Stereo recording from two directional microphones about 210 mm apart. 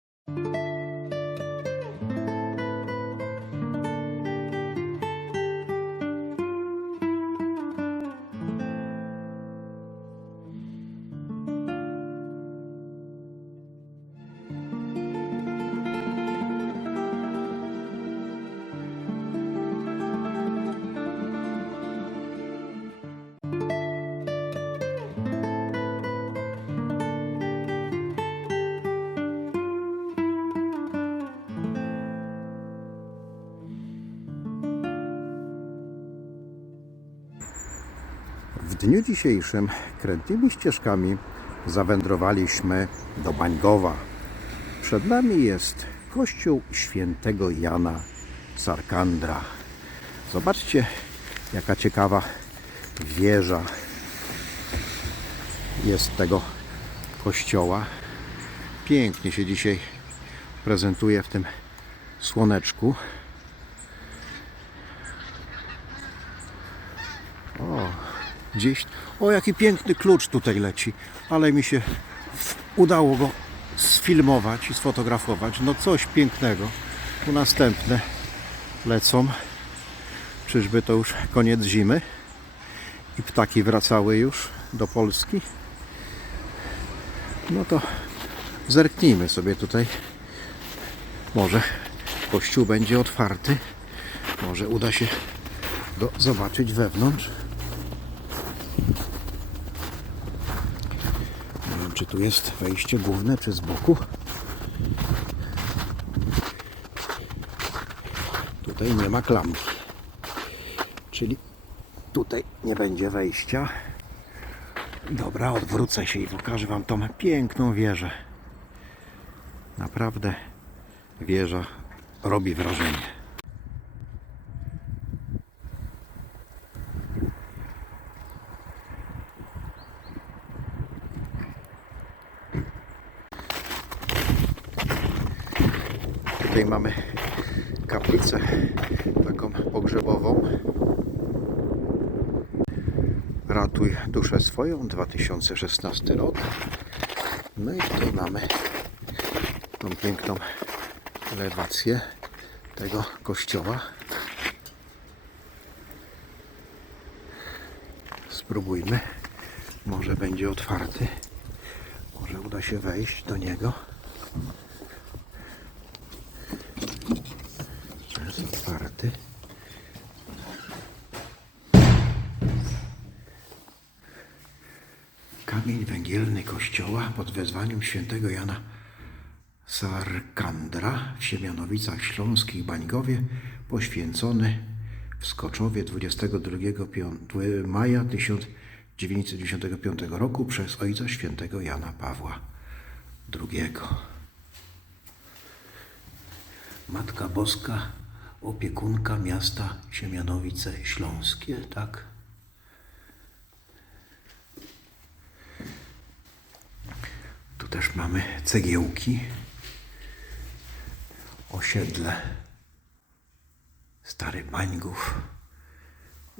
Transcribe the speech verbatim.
W dniu dzisiejszym krętymi ścieżkami zawędrowaliśmy do Bańgowa. Przed nami jest kościół świętego Jana z Arkandra. Zobaczcie, jaka ciekawa wieża jest tego kościoła. Pięknie się dzisiaj prezentuje w tym słoneczku. O, gdzieś... O, jaki piękny klucz tutaj leci, ale mi się udało go sfilmować i sfotografować. No coś pięknego. Tu następne lecą. Czyżby to już koniec zimy i ptaki wracały już do Polski? No to zerknijmy sobie tutaj. Może kościół będzie otwarty. Może uda się go zobaczyć wewnątrz. Nie wiem, czy tu jest wejście główne, czy z boku. Tutaj nie ma klamki. Czyli tutaj nie będzie wejścia. Dobra, odwrócę się i pokażę Wam tą piękną wieżę. Naprawdę wieża robi wrażenie. Tutaj mamy kaplicę taką pogrzebową. Ratuj duszę swoją, dwa tysiące szesnasty rok. No i tutaj mamy tą piękną elewację tego kościoła. Spróbujmy. Może będzie otwarty. Może uda się wejść do niego. Jest otwarty. Kamień węgielny kościoła pod wezwaniem świętego Jana z Arkandra w Siemianowicach Śląskich, Bańgowie, poświęcony w Skoczowie dwudziestego drugiego maja tysiąc dziewięćset dziewięćdziesiątego piątego roku przez ojca świętego Jana Pawła drugiego. Matka Boska, opiekunka miasta Siemianowice Śląskie, tak? Tu też mamy cegiełki, osiedle Stary Bańgów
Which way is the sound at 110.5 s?
25° left (ahead or behind).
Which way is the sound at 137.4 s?
15° left (ahead or behind).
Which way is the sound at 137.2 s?
5° right (ahead or behind).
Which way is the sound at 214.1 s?
5° left (ahead or behind).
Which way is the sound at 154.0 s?
20° right (ahead or behind).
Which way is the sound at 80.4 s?
10° left (ahead or behind).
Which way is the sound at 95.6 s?
10° right (ahead or behind).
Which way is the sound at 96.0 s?
5° left (ahead or behind).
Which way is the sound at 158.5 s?
10° left (ahead or behind).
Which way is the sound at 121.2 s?
5° left (ahead or behind).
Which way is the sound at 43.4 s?
10° left (ahead or behind).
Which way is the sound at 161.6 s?
10° right (ahead or behind).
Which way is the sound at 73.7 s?
15° right (ahead or behind).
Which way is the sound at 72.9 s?
Centre (ahead or behind).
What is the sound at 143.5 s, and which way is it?
Speech, 10° left (ahead or behind).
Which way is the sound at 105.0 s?
5° right (ahead or behind).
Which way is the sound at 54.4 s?
55° right (ahead or behind).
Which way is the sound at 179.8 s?
Centre (ahead or behind).